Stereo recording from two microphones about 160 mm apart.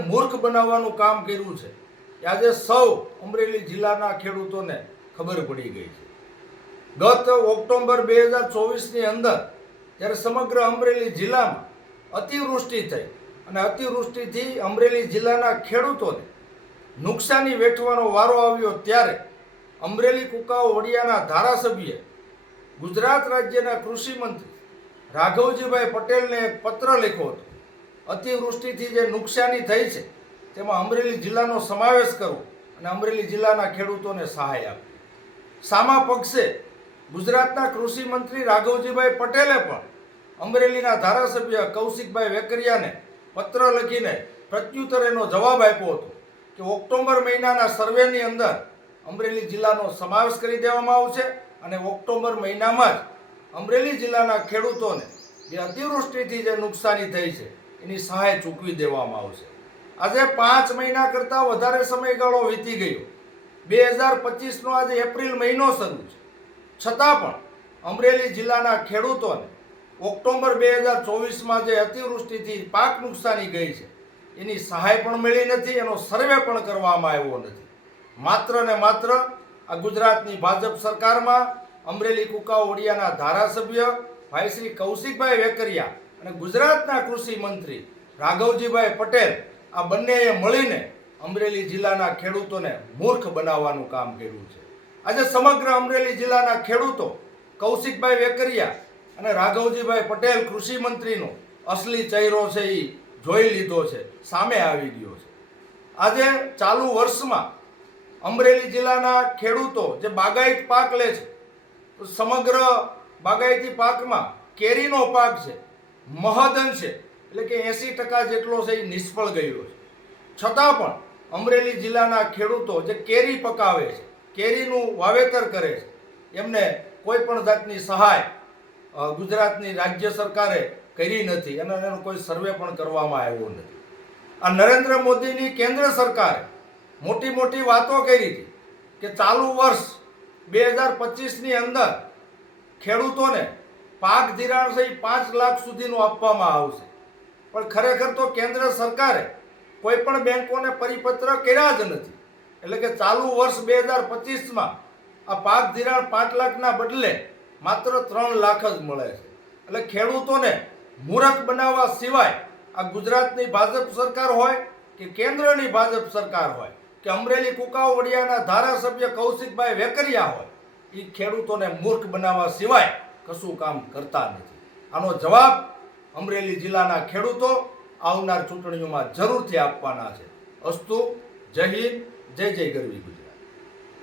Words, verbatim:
મૂર્ખ બનાવવાનું કામ કર્યું છે એ આજે સૌ અમરેલી જિલ્લાના ખેડૂતોને ખબર પડી ગઈ છે. ગત ઓક્ટોબર બે હજાર ચોવીસની અંદર જ્યારે સમગ્ર અમરેલી જિલ્લામાં અતિવૃષ્ટિ થઈ અને અતિવૃષ્ટિથી અમરેલી જિલ્લાના ખેડૂતોને નુકસાની વેઠવાનો વારો આવ્યો ત્યારે અમરેલી કુકાઓ વડિયાના ધારાસભ્યએ ગુજરાત રાજ્યના કૃષિ મંત્રી રાઘવજીભાઈ પટેલને એક પત્ર લખ્યો હતો. અતિવૃષ્ટિથી જે નુકસાની થઈ છે તેમાં અમરેલી જિલ્લાનો સમાવેશ કરવો અને અમરેલી જિલ્લાના ખેડૂતોને સહાય આપવી. સામા પક્ષે ગુજરાતના કૃષિ મંત્રી રાઘવજીભાઈ પટેલે પણ અમરેલીના ધારાસભ્ય કૌશિકભાઈ વેકરિયાને પત્ર લખીને પ્રત્યુત્તર એનો જવાબ આપ્યો હતો કે ઓક્ટોબર મહિનાના સર્વેની અંદર અમરેલી જિલ્લાનો સમાવેશ કરી દેવામાં આવશે અને ઓક્ટોબર મહિનામાં જ અમરેલી જિલ્લાના ખેડૂતોને જે અતિવૃષ્ટિથી જે નુકસાની થઈ છે એની સહાય ચૂકવી દેવામાં આવશે. આજે પાંચ મહિના કરતાં વધારે સમયગાળો વીતી ગયો. બે હજાર પચીસનો આજે એપ્રિલ મહિનો શરૂ છે, છતાં પણ અમરેલી જિલ્લાના ખેડૂતોને ઓક્ટોબર બે હજાર ચોવીસમાં જે અતિવૃષ્ટિથી પાક નુકસાની ગઈ છે એની સહાય પણ મળી નથી, એનો સર્વે પણ કરવામાં આવ્યો નથી. માત્ર ને માત્ર આ ગુજરાતની ભાજપ સરકારમાં અમરેલી કુકાઓ વડિયાના ધારાસભ્ય ભાઈ શ્રી કૌશિકભાઈ વેકરિયા અને ગુજરાતના કૃષિ મંત્રી રાઘવજીભાઈ પટેલ આ બંનેએ મળીને અમરેલી જિલ્લાના ખેડૂતોને મૂર્ખ બનાવવાનું કામ કર્યું છે. આજે સમગ્ર અમરેલી જિલ્લાના ખેડૂતો કૌશિકભાઈ વેકરિયા અને રાઘવજીભાઈ પટેલ કૃષિ મંત્રીનો અસલી ચહેરો છે એ જોઈ લીધો છે, સામે આવી ગયો છે. આજે ચાલુ વર્ષમાં અમરેલી જિલ્લાના ખેડૂતો જે બાગાયત પાક લે છે તો સમગ્ર બાગાયતી પાકમાં કેરીનો પાક છે મહદઅંશે એટલે કે એંસી ટકા જેટલો છે એ નિષ્ફળ ગયો છે. છતાં પણ અમરેલી જિલ્લાના ખેડૂતો જે કેરી પકાવે છે, કેરીનું વાવેતર કરે છે, એમને કોઈ પણ જાતની સહાય ગુજરાતની રાજ્ય સરકારે કરી નથી અને એનો કોઈ સર્વે પણ કરવામાં આવ્યો નથી. આ નરેન્દ્ર મોદીની કેન્દ્ર સરકારે મોટી મોટી વાતો કરી હતી કે ચાલુ વર્ષ બે હજાર પચીસની અંદર ખેડૂતોને પાક ધિરાણ છે પાંચ લાખ સુધીનું આપવામાં આવશે, પણ ખરેખર તો કેન્દ્ર સરકારે કોઈ પણ બેંકોને પરિપત્ર કર્યા જ નથી. એટલે કે ચાલુ વર્ષ બે હજાર પચીસમાં આ પાક ધિરાણ પાંચ લાખના બદલે માત્ર ત્રણ લાખ જ મળે છે. એટલે ખેડૂતોને મૂર્ખ બનાવવા સિવાય આ ગુજરાતની ભાજપ સરકાર હોય કે કેન્દ્રની ભાજપ સરકાર હોય કે અમરેલી કુકાઓ વડિયાના ધારાસભ્ય કૌશિકભાઈ વેકરિયા હોય, એ ખેડૂતોને મૂર્ખ બનાવવા સિવાય કશું કામ કરતા નથી. આનો જવાબ અમરેલી જિલ્લાના ખેડૂતો આવનાર ચૂંટણીઓમાં જરૂરથી આપવાના છે. અસ્તુ. જય હિન્દ, જય જય ગરવી ગુજરાત.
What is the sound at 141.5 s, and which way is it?
Speech, 30° left (ahead or behind).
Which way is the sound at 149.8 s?
10° left (ahead or behind).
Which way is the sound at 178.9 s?
10° left (ahead or behind).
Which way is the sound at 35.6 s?
10° left (ahead or behind).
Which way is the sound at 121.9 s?
10° left (ahead or behind).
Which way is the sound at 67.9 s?
10° left (ahead or behind).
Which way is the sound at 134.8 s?
10° left (ahead or behind).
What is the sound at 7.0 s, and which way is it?
A man's voice, 10° left (ahead or behind).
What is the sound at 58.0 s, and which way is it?
A man's voice, 10° left (ahead or behind).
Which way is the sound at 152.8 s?
10° left (ahead or behind).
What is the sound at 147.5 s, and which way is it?
Speech, 10° left (ahead or behind).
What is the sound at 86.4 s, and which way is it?
A man's voice, 10° left (ahead or behind).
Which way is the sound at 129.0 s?
10° left (ahead or behind).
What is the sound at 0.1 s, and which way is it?
A man's voice, 10° left (ahead or behind).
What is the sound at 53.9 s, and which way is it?
A man's voice, 10° left (ahead or behind).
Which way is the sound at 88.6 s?
10° left (ahead or behind).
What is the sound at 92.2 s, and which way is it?
A man's voice, 10° left (ahead or behind).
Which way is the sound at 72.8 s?
10° left (ahead or behind).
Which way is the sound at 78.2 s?
10° left (ahead or behind).